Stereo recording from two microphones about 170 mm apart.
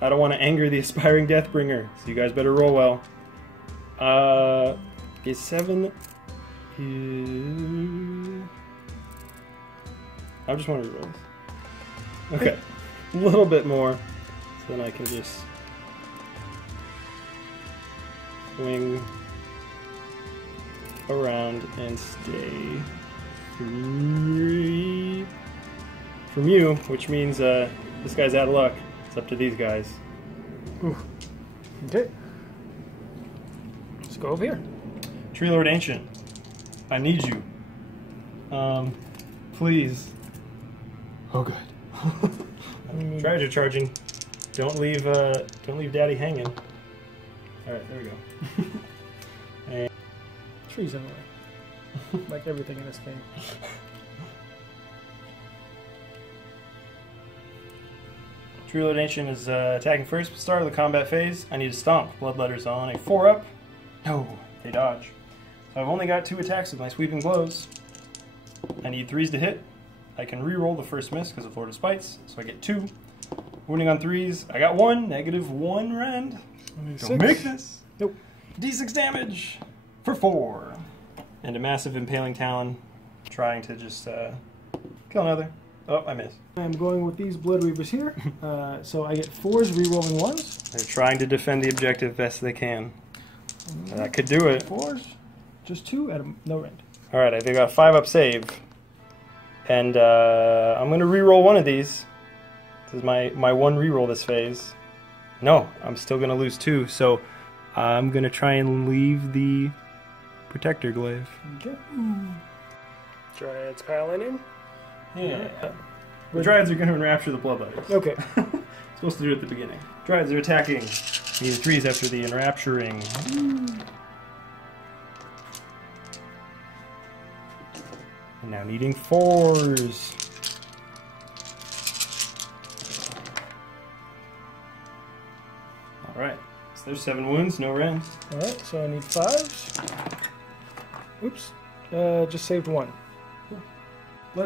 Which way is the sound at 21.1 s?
40° right (ahead or behind).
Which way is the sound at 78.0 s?
5° left (ahead or behind).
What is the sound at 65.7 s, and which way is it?
Speech, 10° right (ahead or behind).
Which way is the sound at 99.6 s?
5° left (ahead or behind).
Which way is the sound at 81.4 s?
25° right (ahead or behind).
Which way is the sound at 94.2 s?
5° left (ahead or behind).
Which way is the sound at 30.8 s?
Centre (ahead or behind).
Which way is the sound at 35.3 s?
45° right (ahead or behind).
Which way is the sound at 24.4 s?
50° right (ahead or behind).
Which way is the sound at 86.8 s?
25° left (ahead or behind).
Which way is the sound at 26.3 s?
45° right (ahead or behind).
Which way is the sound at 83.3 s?
15° right (ahead or behind).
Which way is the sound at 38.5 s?
35° right (ahead or behind).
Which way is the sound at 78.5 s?
20° right (ahead or behind).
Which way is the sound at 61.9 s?
35° right (ahead or behind).